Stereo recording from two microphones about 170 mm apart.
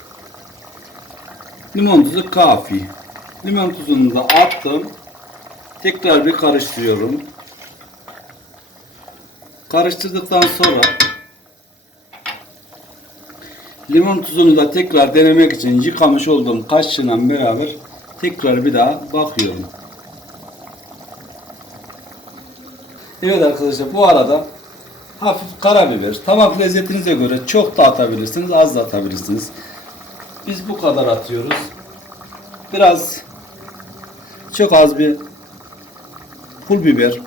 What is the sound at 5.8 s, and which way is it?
Speech, 70° left (ahead or behind).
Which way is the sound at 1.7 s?
65° left (ahead or behind).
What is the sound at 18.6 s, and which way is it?
Stir, 55° left (ahead or behind).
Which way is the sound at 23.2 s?
20° left (ahead or behind).